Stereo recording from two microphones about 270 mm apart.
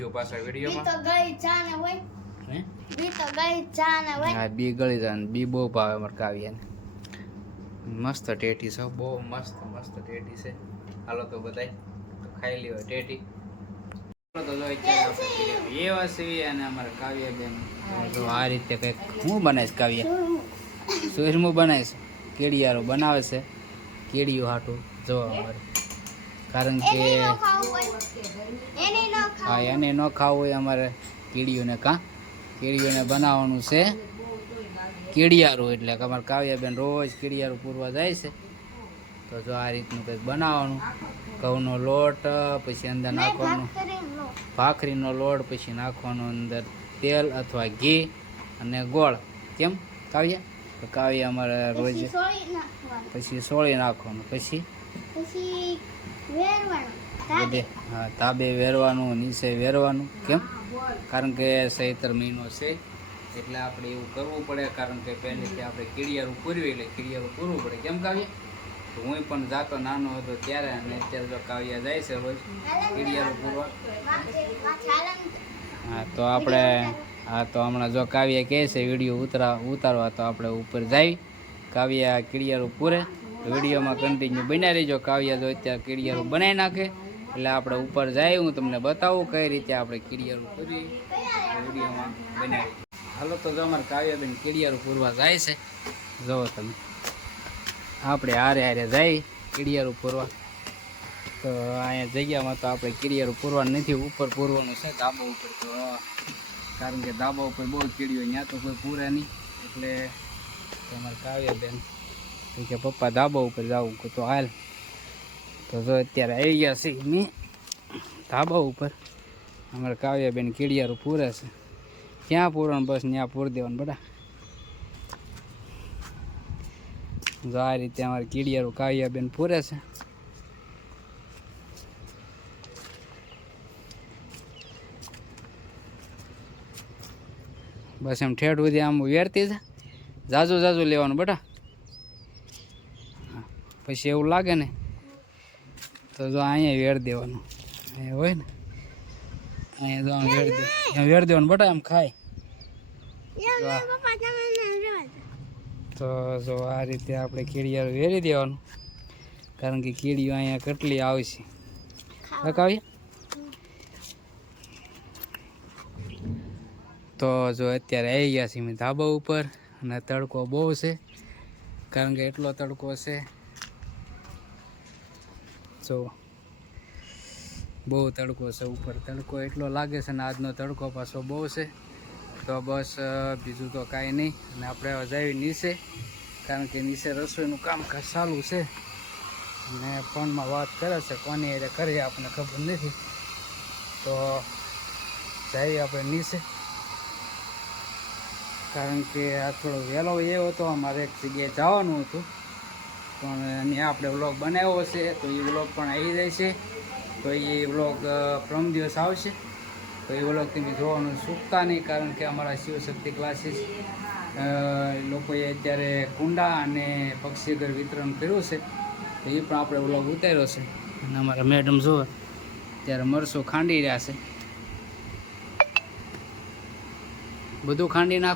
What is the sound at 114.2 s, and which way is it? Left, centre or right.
Speech, centre.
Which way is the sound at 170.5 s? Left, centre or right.
Centre.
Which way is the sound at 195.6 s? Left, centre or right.
Centre.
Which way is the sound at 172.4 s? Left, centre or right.
Centre.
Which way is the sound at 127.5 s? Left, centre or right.
Centre.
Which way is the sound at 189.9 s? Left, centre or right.
Centre.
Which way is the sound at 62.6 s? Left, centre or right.
Centre.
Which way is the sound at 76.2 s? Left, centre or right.
Centre.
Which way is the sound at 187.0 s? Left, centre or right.
Centre.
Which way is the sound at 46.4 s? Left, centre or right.
Centre.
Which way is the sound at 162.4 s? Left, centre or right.
Centre.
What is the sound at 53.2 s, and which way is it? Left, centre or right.
Speech, centre.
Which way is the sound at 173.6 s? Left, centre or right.
Centre.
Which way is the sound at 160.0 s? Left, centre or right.
Centre.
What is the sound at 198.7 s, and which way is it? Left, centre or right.
Speech, centre.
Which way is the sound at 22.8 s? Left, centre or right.
Centre.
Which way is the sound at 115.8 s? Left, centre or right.
Centre.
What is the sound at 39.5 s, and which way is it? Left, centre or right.
Speech, centre.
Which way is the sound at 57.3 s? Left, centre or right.
Centre.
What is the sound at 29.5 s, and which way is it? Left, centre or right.
Speech, centre.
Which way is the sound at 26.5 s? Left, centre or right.
Centre.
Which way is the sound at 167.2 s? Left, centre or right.
Centre.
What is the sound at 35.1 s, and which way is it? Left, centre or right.
A man's voice, centre.